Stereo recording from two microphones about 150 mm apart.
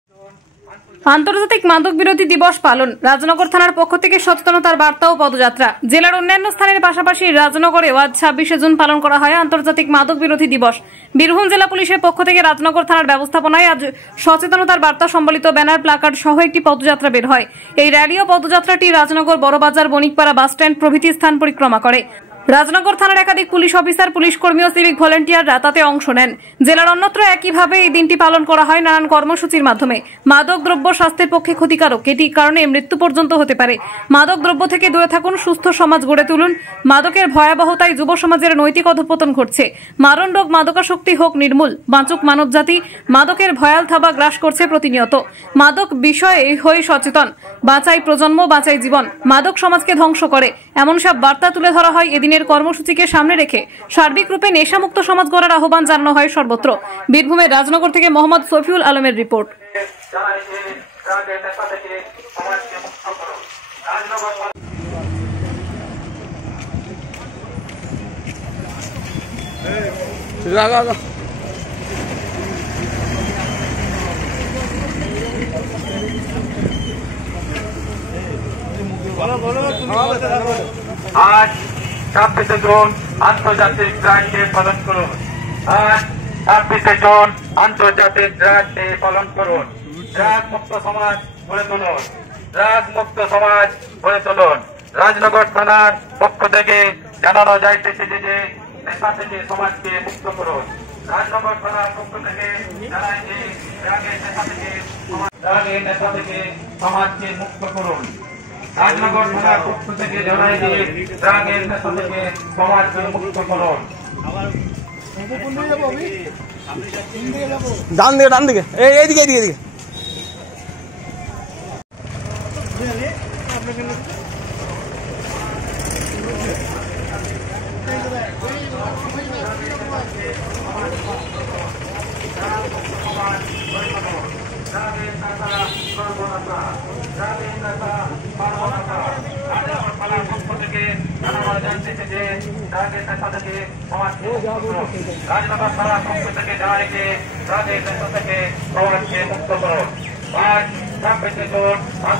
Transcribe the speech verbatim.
আন্তর্জাতিক মাদক বিরোধী দিবস পালন। রাজনগর থানার পক্ষ থেকে সচেতনতার বার্তা ও পদযাত্রা। জেলার অন্যান্য স্থানের পাশাপাশি রাজনগরেও আজ ছাব্বিশে জুন পালন করা হয় আন্তর্জাতিক মাদক বিরোধী দিবস। বীরভূম জেলা পুলিশের পক্ষ থেকে রাজনগর থানার ব্যবস্থাপনায় আজ সচেতনতার বার্তা সম্বলিত ব্যানার, প্লাকার্ড সহ একটি পদযাত্রা বের হয়। এই র্যালি ও পদযাত্রাটি রাজনগর, বড়বাজার, বণিকপাড়া বাসস্ট্যান্ড প্রভৃতি স্থান পরিক্রমা করে। রাজনগর থানার একাধিক পুলিশ অফিসার, পুলিশ কর্মী ও সিভিক ভলেন্টিয়াররা তাতে অংশ নেন। জেলার অন্যত্র একইভাবে এই দিনটি পালন করা হয় নানান কর্মসূচির মাধ্যমে। মাদক দ্রব্য স্বাস্থ্যের পক্ষে ক্ষতিকারক, এটির কারণে মৃত্যু পর্যন্ত হতে পারে। মাদক দ্রব্য থেকে দূরে থাকুন, সুস্থ সমাজ গড়ে তুলুন। মাদকের ভয়াবহতায় যুব সমাজের নৈতিক অধঃপতন ঘটছে। মারণ রোগ, মাদকাসক্তি হোক নির্মূল। বাঁচুক মানব জাতি। মাদকের ভয়াল থাবা গ্রাস করছে প্রতিনিয়ত। মাদক বিষয়ে হই সচেতন। বাঁচাই প্রজন্ম, বাঁচাই জীবন। মাদক সমাজকে ধ্বংস করে, এমন সব বার্তা তুলে ধরা হয় এদিনের কর্মসূচিকে সামনে রেখে। সার্বিক রূপে নেশামুক্ত সমাজ গড়ার আহ্বান জানানো হয় সর্বত্র। বীরভূমের রাজনগর থেকে মোহাম্মদ সফিউল আলমের রিপোর্ট। আজ ছাব্বিশে জুন আন্তর্জাতিক ড্রাগ ডে পালন করুন। আজ ছাব্বিশে জুন আন্তর্জাতিক ড্রাগ ডে পালন করুন। ড্রাগ মুক্ত সমাজ গড়ে তুলুন। ড্রাগ মুক্ত সমাজ গড়ে তুলুন। রাজনগর থানার পক্ষ থেকে জানানো যাইতেছে যে নেশা থেকে সমাজকে মুক্ত করুন। রাজনগর থানার পক্ষ থেকে জানাই যে ড্রাগের নেশা থেকে ড্রাগের নেশা থেকে সমাজকে মুক্ত করুন। রাজনগর থানার পক্ষ থেকে জানাই যে ড্রাগের নেশা থেকে সমাজকে মুক্ত করুন। ডান দিকে ডান দিকে এইদিকে এইদিকে এইদিকে রাজনগর থানার পক্ষ থেকে জানাই যে ড্রাগের নেশা থেকে সমাজকে মুক্ত করুন। আজ ছাব্বিশে জুন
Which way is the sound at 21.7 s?
15° right (ahead or behind).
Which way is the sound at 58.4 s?
15° right (ahead or behind).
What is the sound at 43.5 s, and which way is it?
A woman's voice, 15° right (ahead or behind).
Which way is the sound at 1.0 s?
15° right (ahead or behind).